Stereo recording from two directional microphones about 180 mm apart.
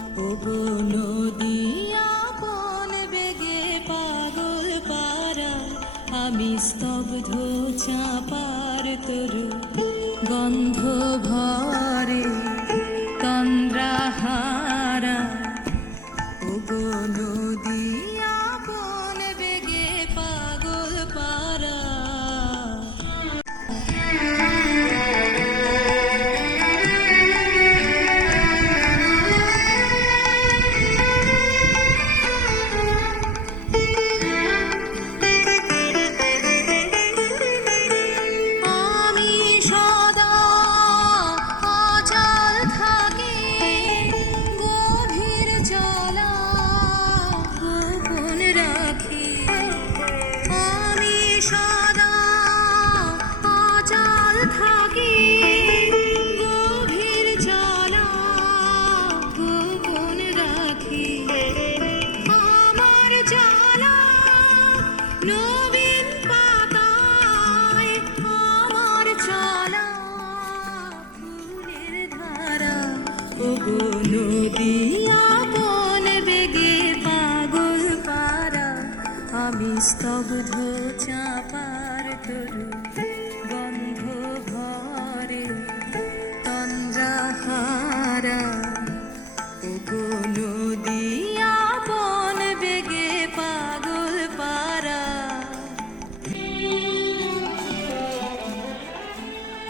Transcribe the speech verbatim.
ওগো নদিয়া বন বেগে পাগল পারা, আমি স্তব্ধ চাপার তরু গন্ধ ভরে তন্দ্রাহারা। ওগো নদিয়া বন বেগে পাগল পারা। ওগো নদিয়া বন বেগে পাগল পারা, আমি স্তব্ধ চাপার তরু গন্ধ ভরে তন্দ্রাহারা। ওগো নদিয়া বন বেগে পাগল পারা।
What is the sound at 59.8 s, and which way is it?
Music, 45° left (ahead or behind).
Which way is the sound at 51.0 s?
20° left (ahead or behind).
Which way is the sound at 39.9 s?
30° left (ahead or behind).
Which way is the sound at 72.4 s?
20° left (ahead or behind).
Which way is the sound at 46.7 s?
40° left (ahead or behind).